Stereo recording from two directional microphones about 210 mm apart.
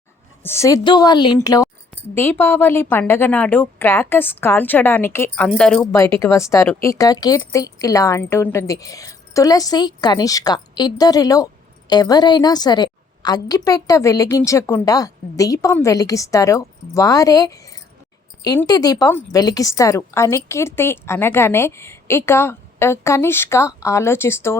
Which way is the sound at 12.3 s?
20° left (ahead or behind).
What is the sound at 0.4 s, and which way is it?
A woman's voice, 15° left (ahead or behind).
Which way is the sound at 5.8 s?
15° left (ahead or behind).